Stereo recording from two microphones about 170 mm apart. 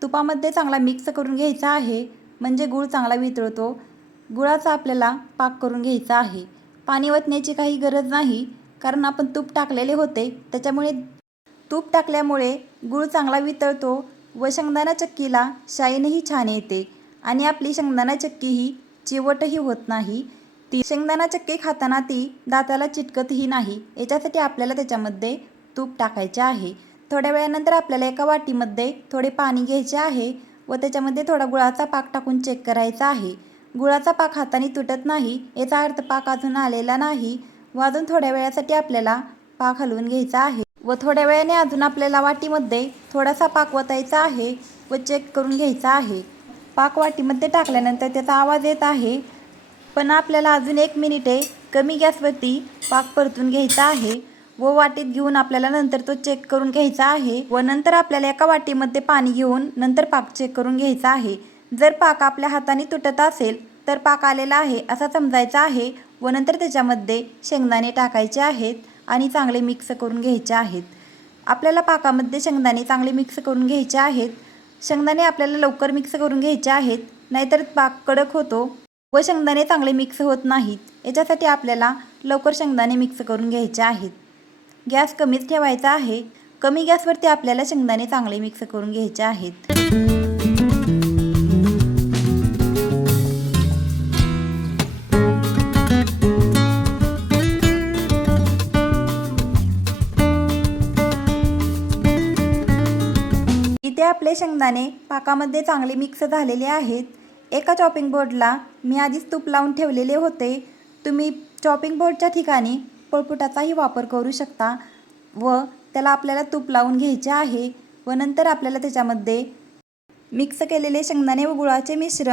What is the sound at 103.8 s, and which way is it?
A woman's voice, 15° right (ahead or behind).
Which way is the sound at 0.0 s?
20° right (ahead or behind).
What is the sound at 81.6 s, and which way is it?
A woman's voice, 20° right (ahead or behind).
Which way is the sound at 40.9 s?
20° right (ahead or behind).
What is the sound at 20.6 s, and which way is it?
A woman's voice, 20° right (ahead or behind).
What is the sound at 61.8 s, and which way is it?
A woman's voice, 15° right (ahead or behind).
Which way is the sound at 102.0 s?
Centre (ahead or behind).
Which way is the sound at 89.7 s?
Centre (ahead or behind).